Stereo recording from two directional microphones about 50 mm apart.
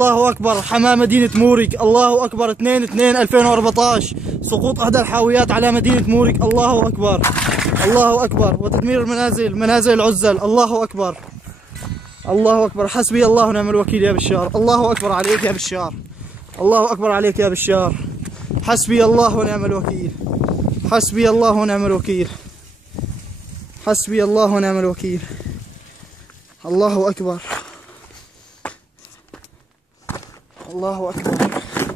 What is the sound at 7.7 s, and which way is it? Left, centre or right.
Speech, right.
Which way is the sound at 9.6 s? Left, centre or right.
Centre.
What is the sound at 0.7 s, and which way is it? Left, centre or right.
Speech, centre.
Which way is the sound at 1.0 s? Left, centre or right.
Right.